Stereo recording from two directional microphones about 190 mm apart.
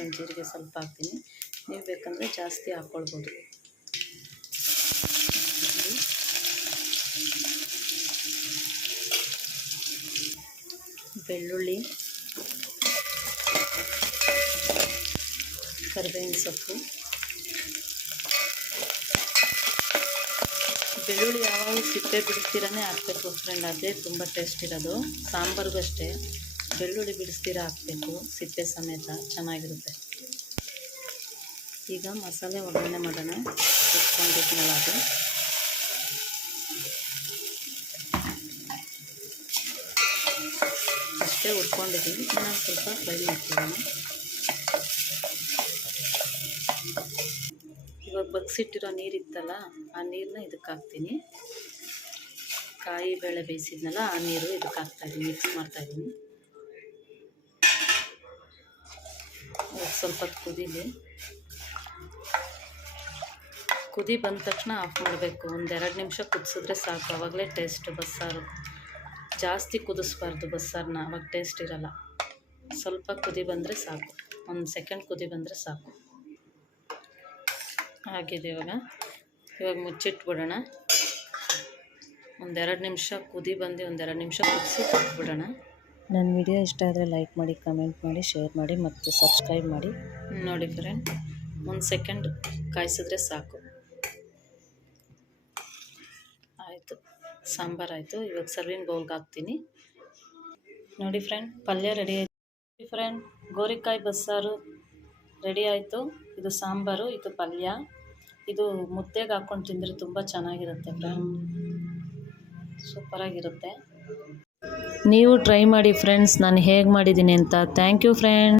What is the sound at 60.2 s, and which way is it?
A woman's voice, 10° left (ahead or behind).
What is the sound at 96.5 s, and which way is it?
Tick-tock, centre (ahead or behind).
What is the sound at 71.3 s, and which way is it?
Speech, 5° left (ahead or behind).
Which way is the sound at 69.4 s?
5° left (ahead or behind).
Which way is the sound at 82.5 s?
5° left (ahead or behind).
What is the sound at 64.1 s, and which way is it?
A woman's voice, 10° left (ahead or behind).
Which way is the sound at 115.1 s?
35° left (ahead or behind).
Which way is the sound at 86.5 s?
30° left (ahead or behind).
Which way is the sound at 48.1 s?
5° left (ahead or behind).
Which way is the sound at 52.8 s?
10° left (ahead or behind).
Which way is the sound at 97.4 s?
Centre (ahead or behind).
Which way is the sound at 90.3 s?
Centre (ahead or behind).